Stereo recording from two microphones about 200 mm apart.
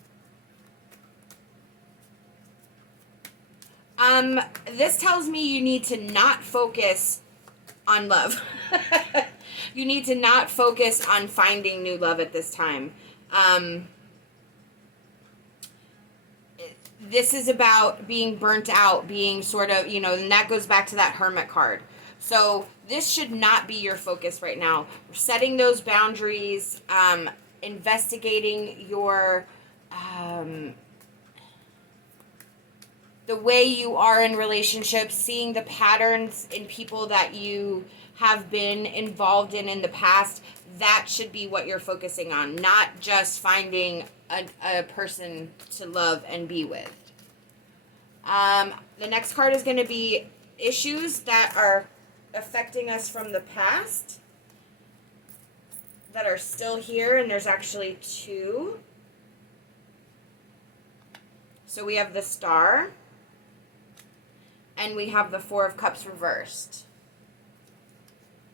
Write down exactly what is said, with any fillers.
Um, this tells me you need to not focus on love. You need to not focus on finding new love at this time. Um, this is about being burnt out, being sort of, you know, and that goes back to that Hermit card. So this should not be your focus right now. Setting those boundaries, um, investigating your, um, the way you are in relationships, seeing the patterns in people that you have been involved in in the past, that should be what you're focusing on, not just finding a, a person to love and be with. Um, the next card is going to be issues that are affecting us from the past that are still here, and there's actually two. So we have the Star, and we have the Four of Cups reversed.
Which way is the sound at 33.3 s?
30° left (ahead or behind).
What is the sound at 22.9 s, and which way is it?
A woman's voice, 30° left (ahead or behind).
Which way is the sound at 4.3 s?
25° left (ahead or behind).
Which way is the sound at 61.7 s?
30° left (ahead or behind).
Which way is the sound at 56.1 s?
35° left (ahead or behind).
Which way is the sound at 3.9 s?
30° left (ahead or behind).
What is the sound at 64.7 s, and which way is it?
A woman's voice, 30° left (ahead or behind).